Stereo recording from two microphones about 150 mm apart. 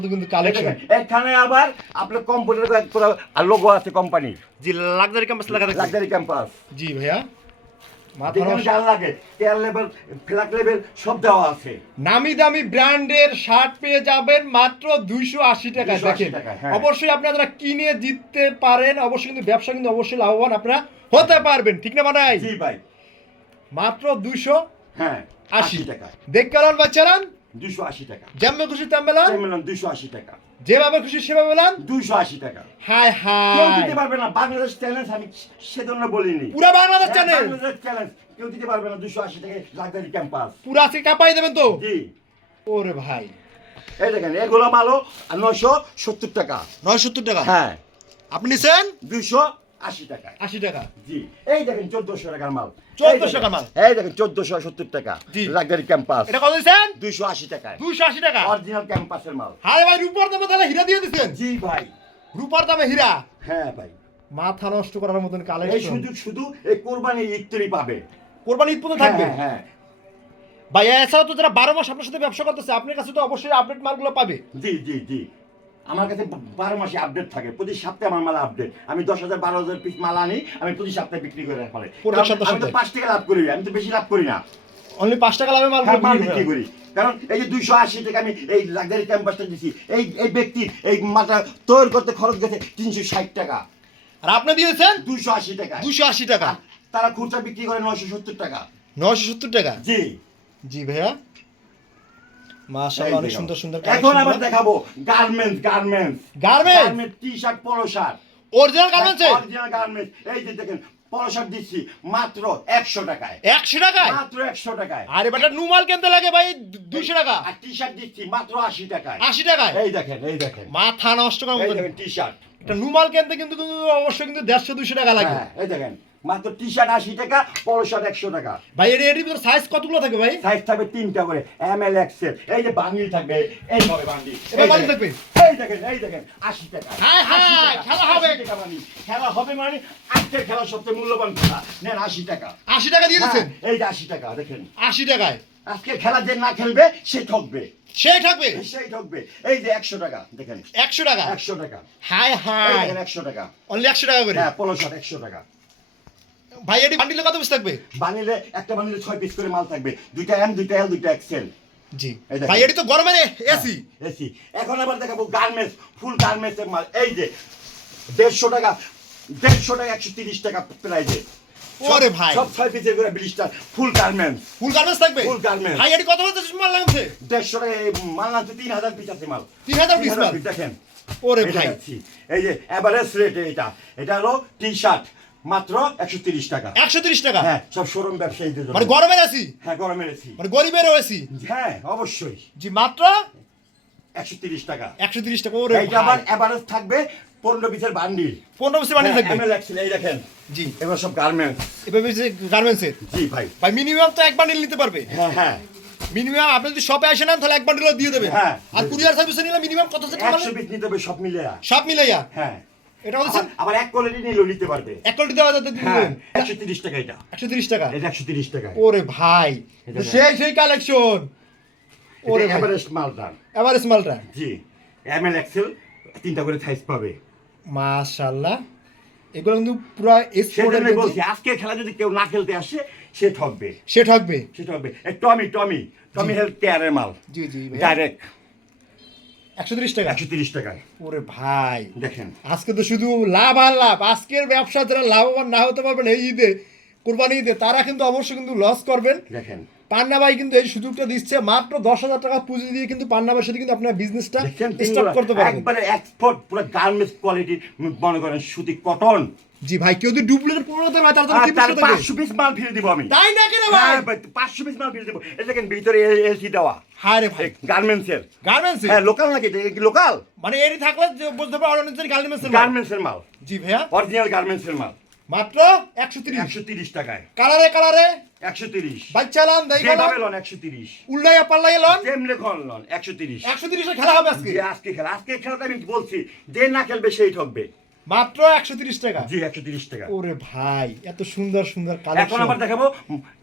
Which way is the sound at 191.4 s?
10° right (ahead or behind).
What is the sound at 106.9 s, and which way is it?
Speech, 30° right (ahead or behind).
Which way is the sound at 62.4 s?
60° right (ahead or behind).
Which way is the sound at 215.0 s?
80° right.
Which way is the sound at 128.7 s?
90° right.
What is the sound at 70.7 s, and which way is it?
A man's voice, 60° right (ahead or behind).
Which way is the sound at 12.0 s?
90° right.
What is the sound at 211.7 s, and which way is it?
A man's voice, 65° right (ahead or behind).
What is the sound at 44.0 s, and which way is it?
A man's voice, 25° right (ahead or behind).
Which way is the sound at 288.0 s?
45° right (ahead or behind).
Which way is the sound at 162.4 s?
55° right (ahead or behind).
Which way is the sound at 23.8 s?
65° right (ahead or behind).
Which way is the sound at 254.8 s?
55° right (ahead or behind).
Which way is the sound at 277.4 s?
75° right (ahead or behind).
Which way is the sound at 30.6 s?
60° right (ahead or behind).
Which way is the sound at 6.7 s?
75° right (ahead or behind).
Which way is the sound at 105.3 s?
50° right (ahead or behind).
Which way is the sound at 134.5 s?
65° right (ahead or behind).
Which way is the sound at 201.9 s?
60° right (ahead or behind).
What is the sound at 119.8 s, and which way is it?
A man's voice, 40° right (ahead or behind).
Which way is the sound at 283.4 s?
50° right (ahead or behind).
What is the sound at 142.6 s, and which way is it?
Speech, 85° right.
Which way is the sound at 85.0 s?
45° right (ahead or behind).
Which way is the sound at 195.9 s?
30° right (ahead or behind).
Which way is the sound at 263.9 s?
20° right (ahead or behind).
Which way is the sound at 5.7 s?
15° right (ahead or behind).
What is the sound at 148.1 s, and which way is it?
Speech, 55° right (ahead or behind).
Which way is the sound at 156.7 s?
45° right (ahead or behind).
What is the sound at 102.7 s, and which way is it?
Speech, 45° right (ahead or behind).